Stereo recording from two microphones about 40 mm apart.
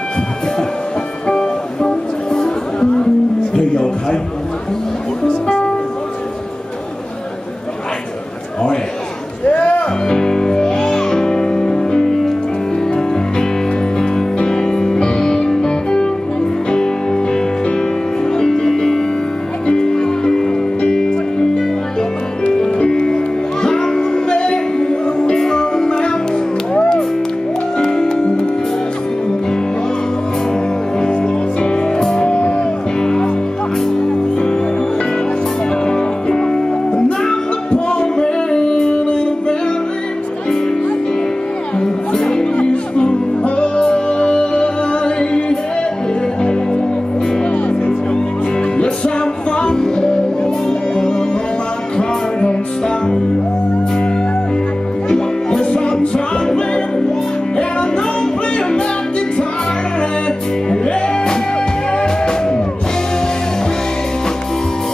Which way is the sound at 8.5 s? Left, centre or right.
Left.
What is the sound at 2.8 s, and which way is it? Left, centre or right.
Music, left.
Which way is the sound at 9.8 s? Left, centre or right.
Centre.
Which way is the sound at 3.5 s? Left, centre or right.
Left.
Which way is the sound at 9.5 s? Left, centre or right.
Left.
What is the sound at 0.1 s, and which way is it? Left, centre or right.
Music, centre.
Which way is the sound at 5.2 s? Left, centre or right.
Left.